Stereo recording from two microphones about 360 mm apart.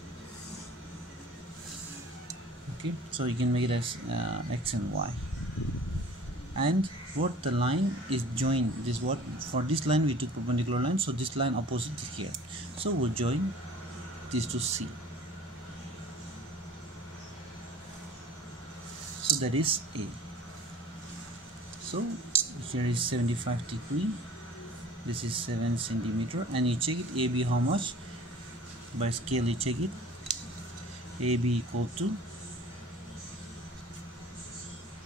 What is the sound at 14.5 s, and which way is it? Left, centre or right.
Speech, centre.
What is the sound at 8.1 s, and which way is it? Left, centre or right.
Speech, centre.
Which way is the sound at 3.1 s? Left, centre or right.
Centre.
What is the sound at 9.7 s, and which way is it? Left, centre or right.
Speech, centre.